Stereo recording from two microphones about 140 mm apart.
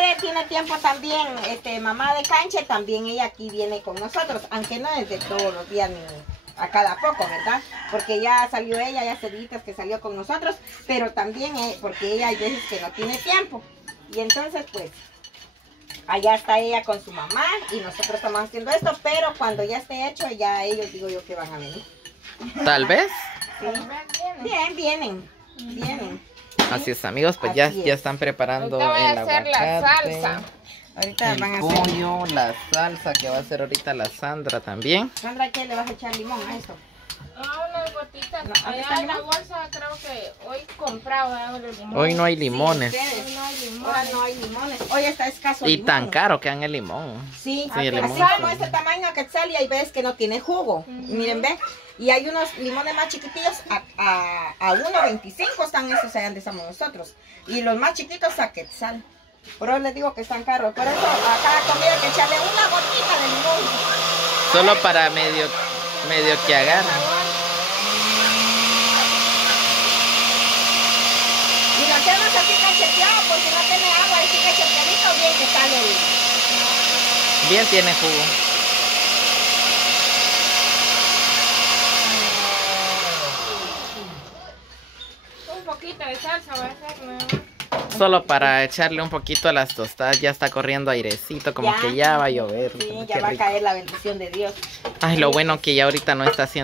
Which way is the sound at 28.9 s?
25° right (ahead or behind).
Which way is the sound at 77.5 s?
5° right (ahead or behind).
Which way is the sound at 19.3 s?
25° left (ahead or behind).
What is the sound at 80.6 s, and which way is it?
Hair dryer, 10° right (ahead or behind).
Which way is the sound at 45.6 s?
10° left (ahead or behind).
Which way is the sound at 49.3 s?
35° left (ahead or behind).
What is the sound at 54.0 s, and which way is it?
A woman's voice, 65° left (ahead or behind).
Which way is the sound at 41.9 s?
15° left (ahead or behind).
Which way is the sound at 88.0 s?
5° left (ahead or behind).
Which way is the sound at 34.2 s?
5° right (ahead or behind).